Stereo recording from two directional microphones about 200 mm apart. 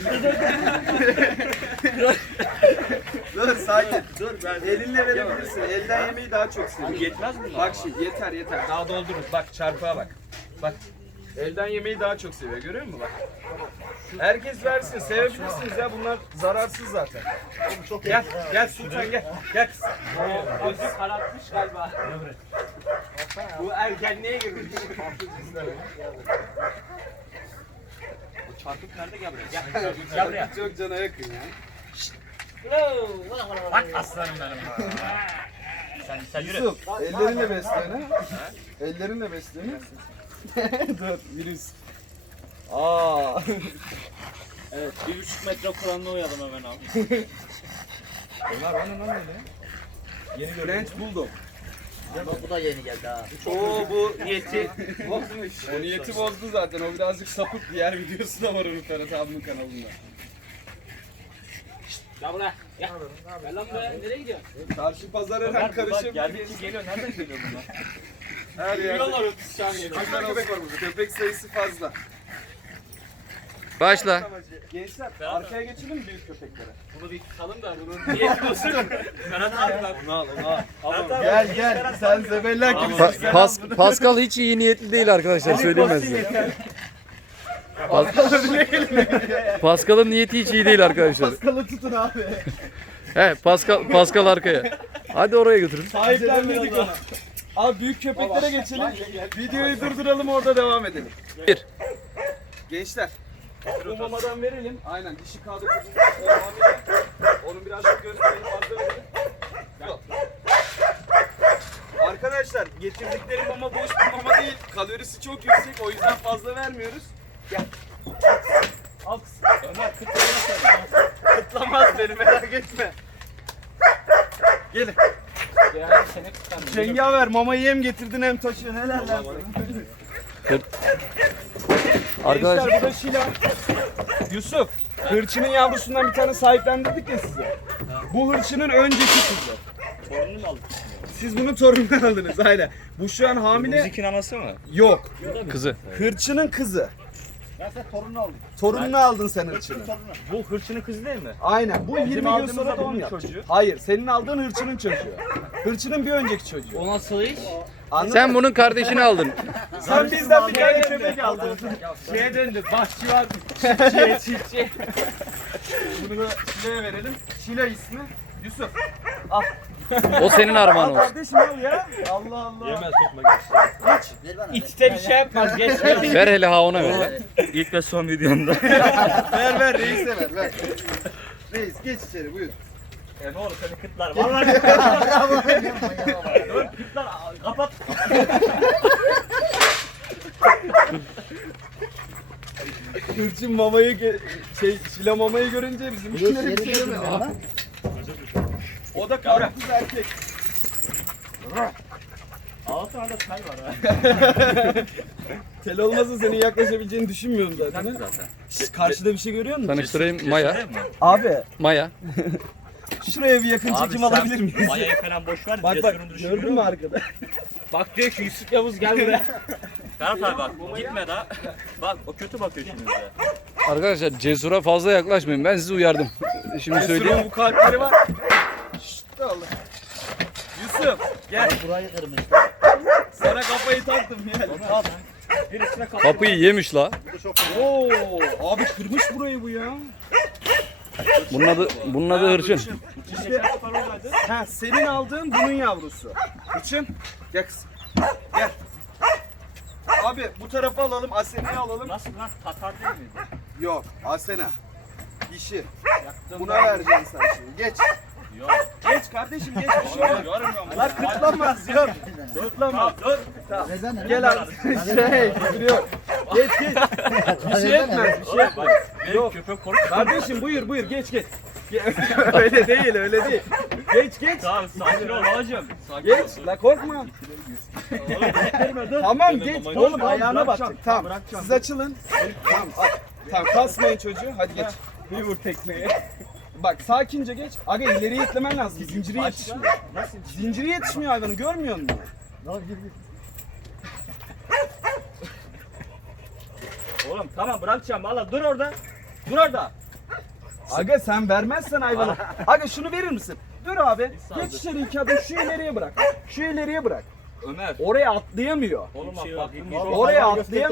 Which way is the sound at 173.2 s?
30° right (ahead or behind).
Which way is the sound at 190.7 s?
10° left (ahead or behind).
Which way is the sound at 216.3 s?
55° left (ahead or behind).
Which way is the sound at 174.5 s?
35° left (ahead or behind).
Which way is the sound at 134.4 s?
Centre (ahead or behind).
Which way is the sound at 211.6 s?
5° right (ahead or behind).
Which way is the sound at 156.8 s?
50° left (ahead or behind).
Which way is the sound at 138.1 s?
60° left (ahead or behind).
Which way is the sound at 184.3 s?
20° left (ahead or behind).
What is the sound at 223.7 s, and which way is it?
Speech, 5° right (ahead or behind).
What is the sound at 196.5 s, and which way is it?
Speech, 15° right (ahead or behind).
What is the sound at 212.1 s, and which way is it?
A man's voice, 20° left (ahead or behind).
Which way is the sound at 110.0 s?
35° right (ahead or behind).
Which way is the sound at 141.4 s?
60° left (ahead or behind).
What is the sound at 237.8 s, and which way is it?
Speech, 50° right (ahead or behind).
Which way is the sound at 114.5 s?
Centre (ahead or behind).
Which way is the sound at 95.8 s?
40° right (ahead or behind).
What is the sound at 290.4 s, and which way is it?
Speech, 15° left (ahead or behind).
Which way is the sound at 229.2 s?
20° left (ahead or behind).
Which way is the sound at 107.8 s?
35° right (ahead or behind).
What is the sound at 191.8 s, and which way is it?
Dog, 45° right (ahead or behind).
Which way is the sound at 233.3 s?
Centre (ahead or behind).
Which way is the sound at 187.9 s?
25° left (ahead or behind).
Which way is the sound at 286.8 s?
25° left (ahead or behind).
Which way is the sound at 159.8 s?
15° left (ahead or behind).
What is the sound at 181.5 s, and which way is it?
Speech, 10° left (ahead or behind).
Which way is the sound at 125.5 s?
50° right (ahead or behind).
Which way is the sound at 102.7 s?
Centre (ahead or behind).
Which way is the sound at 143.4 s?
60° left (ahead or behind).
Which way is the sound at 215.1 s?
45° left (ahead or behind).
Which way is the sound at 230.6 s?
5° right (ahead or behind).